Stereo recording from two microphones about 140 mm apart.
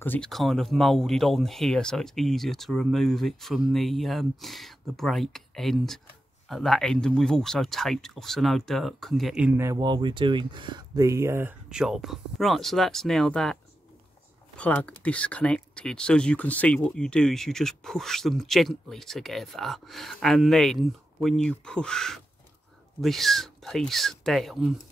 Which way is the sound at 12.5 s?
Centre (ahead or behind).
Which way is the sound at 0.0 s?
15° left (ahead or behind).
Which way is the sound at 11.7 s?
5° right (ahead or behind).